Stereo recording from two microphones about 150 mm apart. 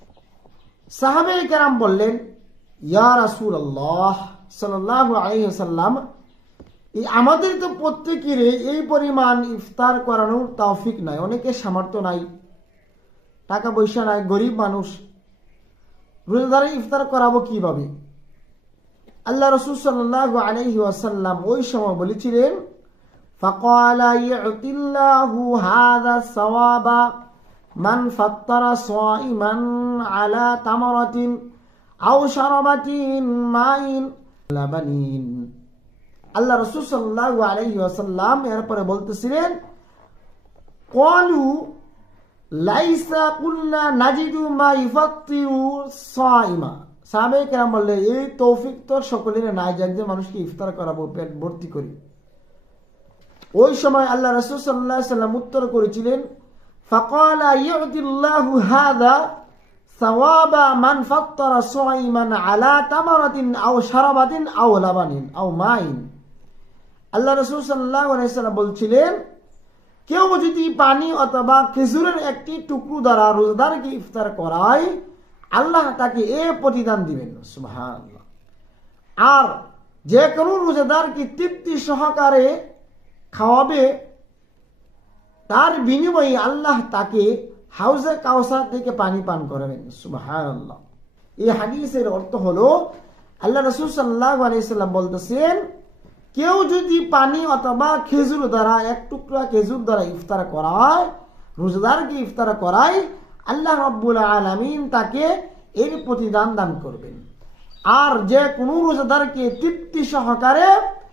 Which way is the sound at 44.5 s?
15° left (ahead or behind).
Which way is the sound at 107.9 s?
15° left (ahead or behind).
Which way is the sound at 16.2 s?
15° left (ahead or behind).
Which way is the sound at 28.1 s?
15° left (ahead or behind).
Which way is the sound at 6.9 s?
20° left (ahead or behind).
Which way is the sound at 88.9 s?
15° left (ahead or behind).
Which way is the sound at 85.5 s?
15° left (ahead or behind).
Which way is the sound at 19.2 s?
15° left (ahead or behind).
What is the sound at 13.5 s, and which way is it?
A woman's voice, 20° left (ahead or behind).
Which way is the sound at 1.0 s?
20° left (ahead or behind).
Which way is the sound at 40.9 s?
15° left (ahead or behind).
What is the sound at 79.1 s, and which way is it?
A man's voice, 15° left (ahead or behind).